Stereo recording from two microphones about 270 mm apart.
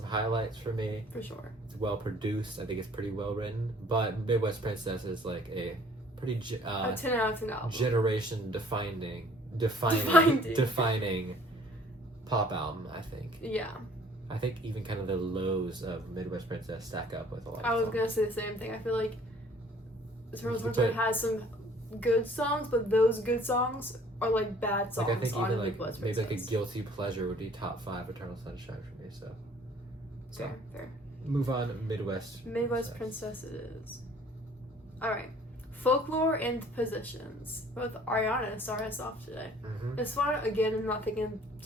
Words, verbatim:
the highlights for me. For sure. It's well produced. I think it's pretty well written. But Midwest Princess is like a pretty uh, a ten out of ten album. Generation defining, defining, defining, defining pop album. I think. Yeah. I think even kind of the lows of Midwest Princess stack up with a lot. I was songs. gonna say the same thing. I feel like Eternal Sunshine has some good songs, but those good songs are like bad songs. Like I think on even like Midwest maybe Princess. Like a guilty pleasure would be top five Eternal Sunshine for me. So, so fair, fair. Move on. Midwest. Midwest Princess. Princess it is. All right. Folklore and Positions. Both Ariana started us off today. Mm-hmm. This one, again, I'm not thinking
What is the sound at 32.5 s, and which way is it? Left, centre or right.
Speech, centre.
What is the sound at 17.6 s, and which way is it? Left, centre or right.
Speech, centre.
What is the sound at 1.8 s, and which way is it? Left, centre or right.
Speech, centre.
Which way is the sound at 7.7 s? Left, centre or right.
Centre.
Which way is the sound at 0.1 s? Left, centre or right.
Centre.